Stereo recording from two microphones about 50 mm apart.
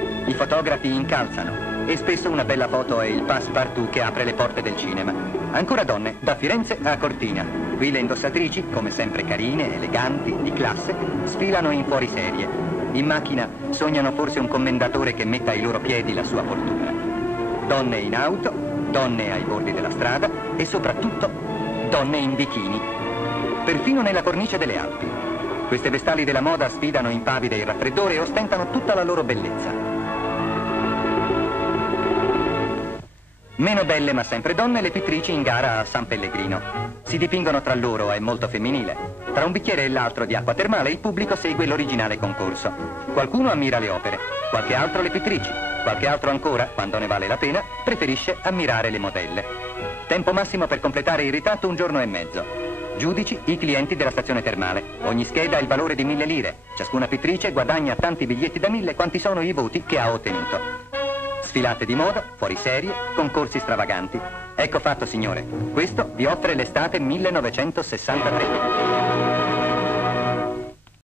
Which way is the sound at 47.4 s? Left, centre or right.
Left.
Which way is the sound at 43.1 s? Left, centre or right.
Left.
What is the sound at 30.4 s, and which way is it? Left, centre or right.
Music, left.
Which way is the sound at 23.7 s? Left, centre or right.
Left.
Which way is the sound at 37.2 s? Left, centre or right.
Left.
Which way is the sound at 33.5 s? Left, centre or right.
Left.